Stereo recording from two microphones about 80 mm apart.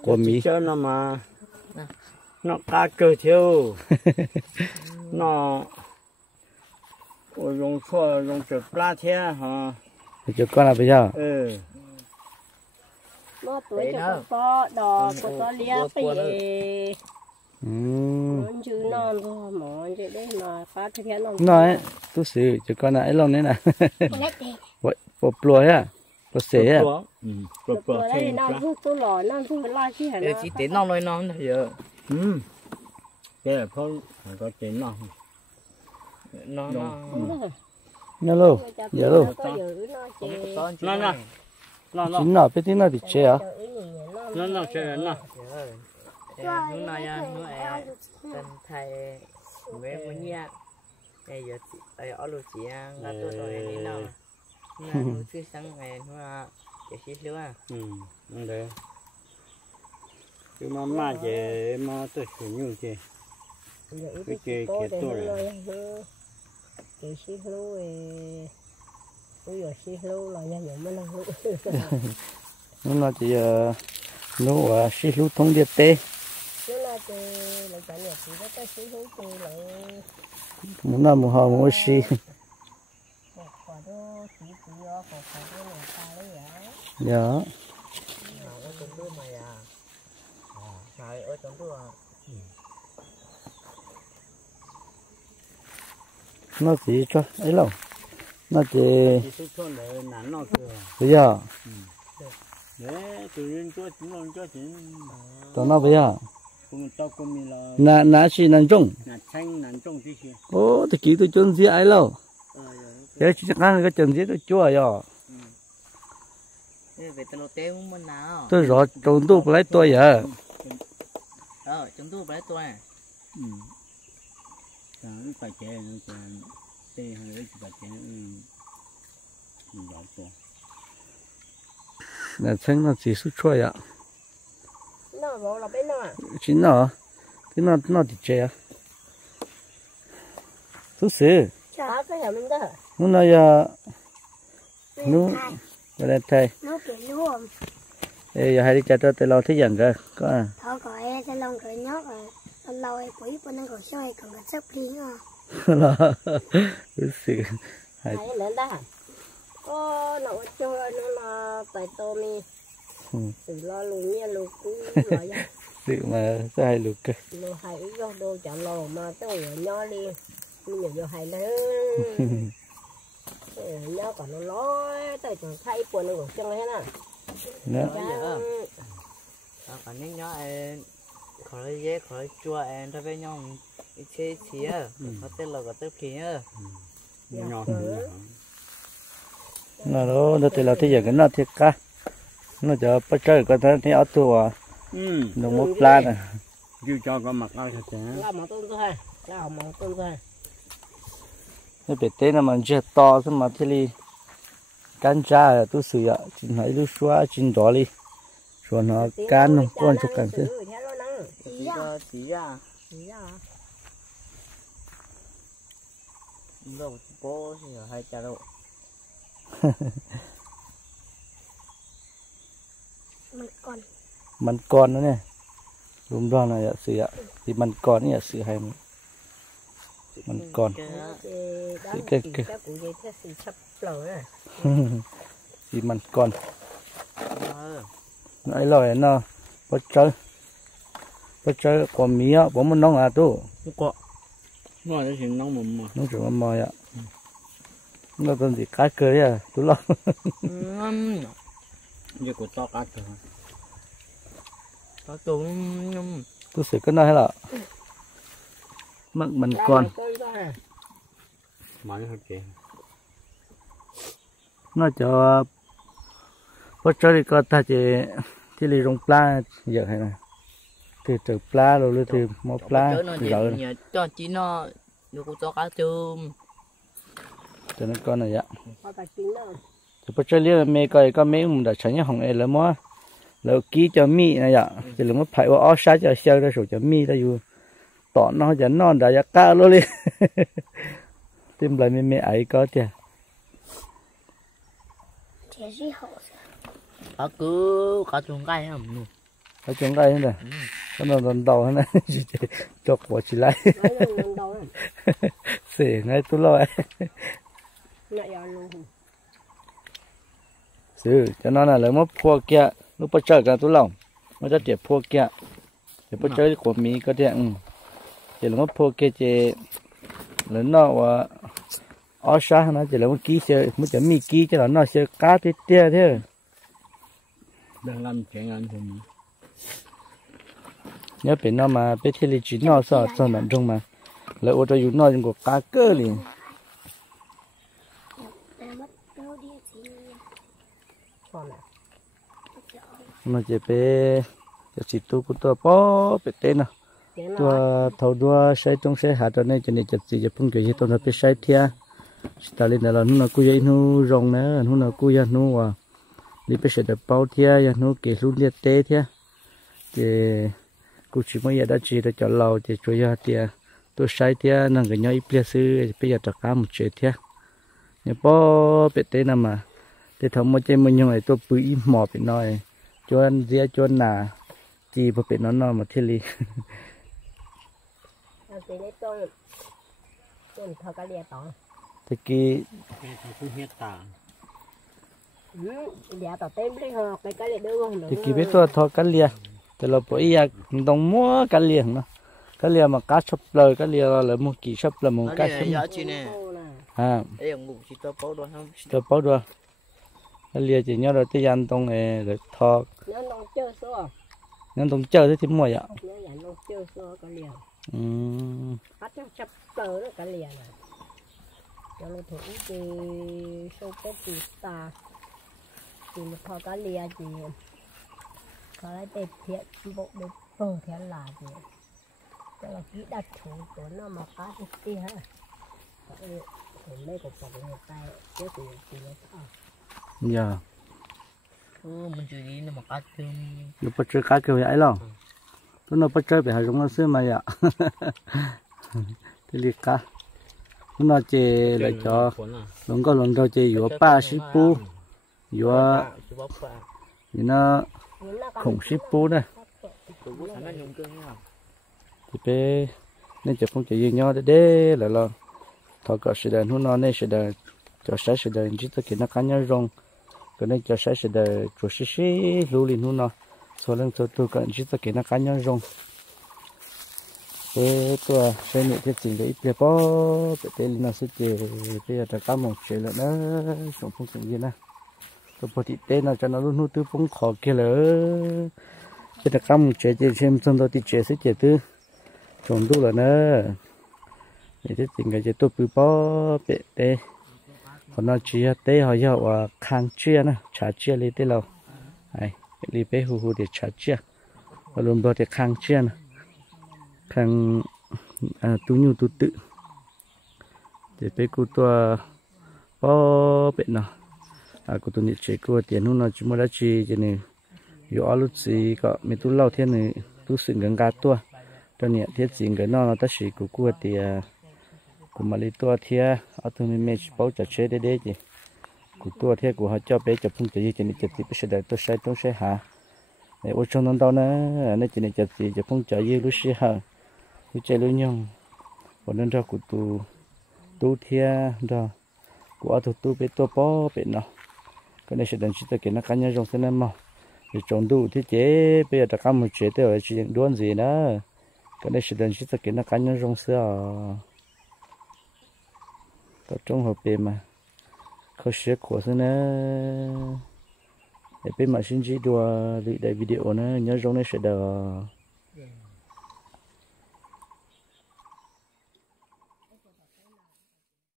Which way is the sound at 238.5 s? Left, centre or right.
Left.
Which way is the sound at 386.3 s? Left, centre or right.
Centre.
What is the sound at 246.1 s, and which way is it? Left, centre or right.
Speech, centre.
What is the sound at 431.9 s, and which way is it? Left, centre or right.
Speech, centre.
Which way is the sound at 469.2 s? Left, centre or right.
Left.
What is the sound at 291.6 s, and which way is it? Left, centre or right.
Speech, left.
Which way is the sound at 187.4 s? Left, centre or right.
Right.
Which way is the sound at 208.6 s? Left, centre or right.
Right.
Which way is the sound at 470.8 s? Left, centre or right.
Left.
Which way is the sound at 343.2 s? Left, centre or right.
Centre.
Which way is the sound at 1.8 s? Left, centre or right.
Left.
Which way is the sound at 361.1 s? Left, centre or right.
Left.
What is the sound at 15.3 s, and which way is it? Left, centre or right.
Speech, right.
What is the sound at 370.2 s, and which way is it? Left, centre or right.
Speech, left.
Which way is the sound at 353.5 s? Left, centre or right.
Left.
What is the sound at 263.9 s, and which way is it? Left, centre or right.
Dog, centre.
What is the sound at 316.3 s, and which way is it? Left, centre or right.
Speech, centre.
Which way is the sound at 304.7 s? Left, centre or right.
Left.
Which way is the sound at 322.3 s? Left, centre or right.
Left.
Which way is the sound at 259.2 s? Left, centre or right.
Centre.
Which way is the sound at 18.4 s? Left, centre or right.
Right.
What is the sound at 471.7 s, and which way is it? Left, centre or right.
Speech, left.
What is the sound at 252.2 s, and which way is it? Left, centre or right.
Speech, right.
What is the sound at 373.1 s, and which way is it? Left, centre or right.
Speech, left.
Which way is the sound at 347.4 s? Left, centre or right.
Left.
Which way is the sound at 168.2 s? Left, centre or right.
Right.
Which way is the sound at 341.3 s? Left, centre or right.
Right.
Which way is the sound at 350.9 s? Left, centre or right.
Left.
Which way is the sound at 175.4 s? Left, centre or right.
Right.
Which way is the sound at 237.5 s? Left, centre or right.
Centre.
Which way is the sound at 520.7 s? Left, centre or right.
Right.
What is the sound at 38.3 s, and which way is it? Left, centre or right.
Speech, right.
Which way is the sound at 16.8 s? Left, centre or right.
Right.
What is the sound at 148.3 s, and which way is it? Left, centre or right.
Speech, centre.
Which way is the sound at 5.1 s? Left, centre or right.
Right.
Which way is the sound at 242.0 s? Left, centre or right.
Left.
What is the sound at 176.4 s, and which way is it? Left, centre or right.
Speech, right.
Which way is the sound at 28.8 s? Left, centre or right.
Right.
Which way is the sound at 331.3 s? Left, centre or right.
Centre.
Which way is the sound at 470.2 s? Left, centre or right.
Left.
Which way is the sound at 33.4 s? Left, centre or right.
Right.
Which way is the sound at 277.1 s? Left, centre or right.
Centre.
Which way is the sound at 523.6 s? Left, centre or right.
Right.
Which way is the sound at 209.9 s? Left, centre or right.
Right.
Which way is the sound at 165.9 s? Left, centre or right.
Centre.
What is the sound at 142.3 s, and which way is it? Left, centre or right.
Speech, right.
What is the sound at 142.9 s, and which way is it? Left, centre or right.
Speech, right.